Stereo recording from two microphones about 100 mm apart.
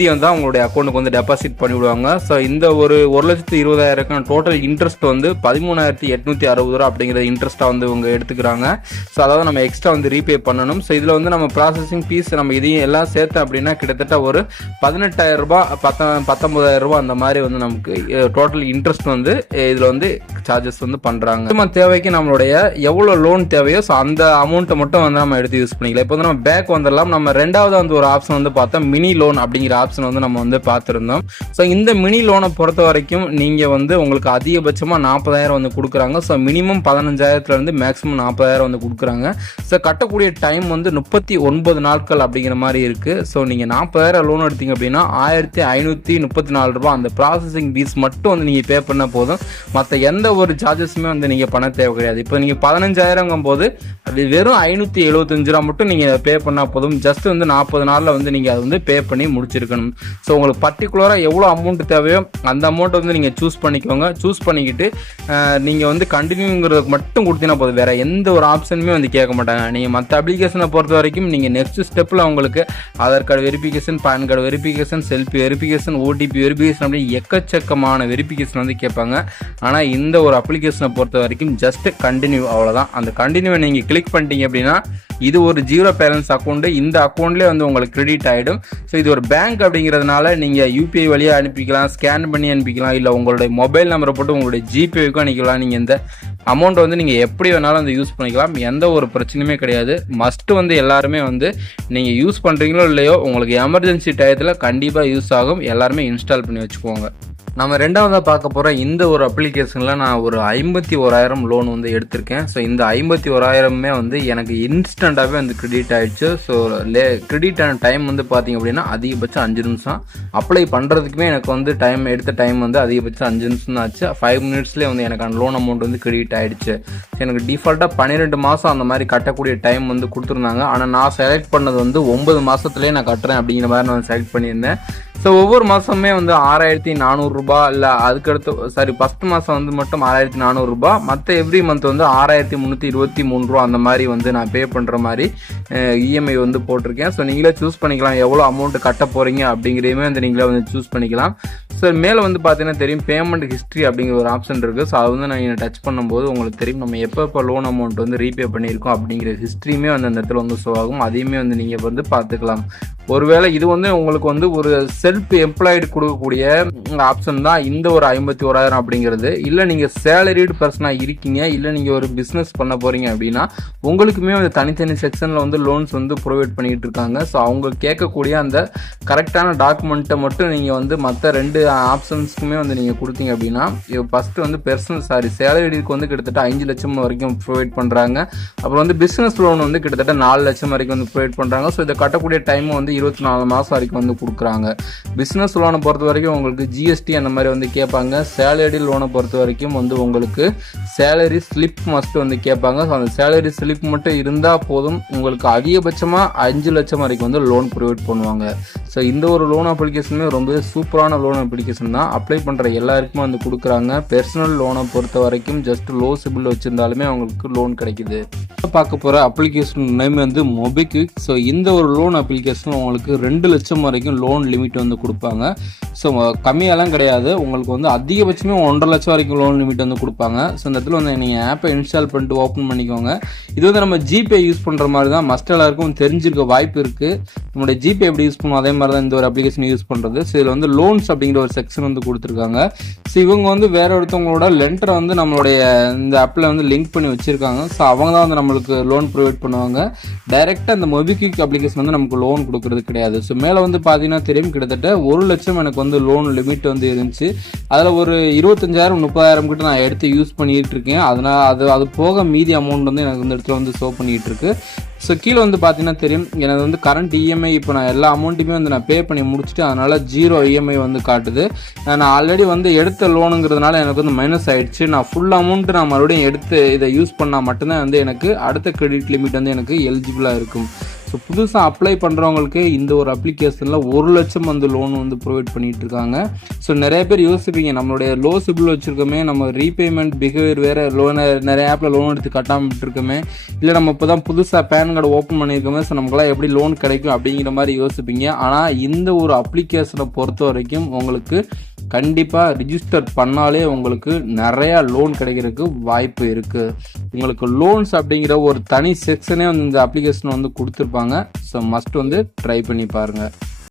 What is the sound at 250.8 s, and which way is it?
Speech, 40° left (ahead or behind).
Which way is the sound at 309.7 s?
40° left (ahead or behind).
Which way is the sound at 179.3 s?
30° left (ahead or behind).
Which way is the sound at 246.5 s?
40° left (ahead or behind).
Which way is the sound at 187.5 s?
35° left (ahead or behind).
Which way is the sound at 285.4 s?
35° left (ahead or behind).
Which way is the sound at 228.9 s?
40° left (ahead or behind).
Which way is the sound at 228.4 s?
25° left (ahead or behind).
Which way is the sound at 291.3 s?
30° left (ahead or behind).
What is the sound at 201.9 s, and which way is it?
Speech, 35° left (ahead or behind).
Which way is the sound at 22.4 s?
35° left (ahead or behind).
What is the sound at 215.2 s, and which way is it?
Speech, 40° left (ahead or behind).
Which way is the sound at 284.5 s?
20° left (ahead or behind).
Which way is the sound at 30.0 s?
30° left (ahead or behind).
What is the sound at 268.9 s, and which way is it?
Speech, 45° left (ahead or behind).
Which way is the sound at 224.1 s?
30° left (ahead or behind).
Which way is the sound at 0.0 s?
30° left (ahead or behind).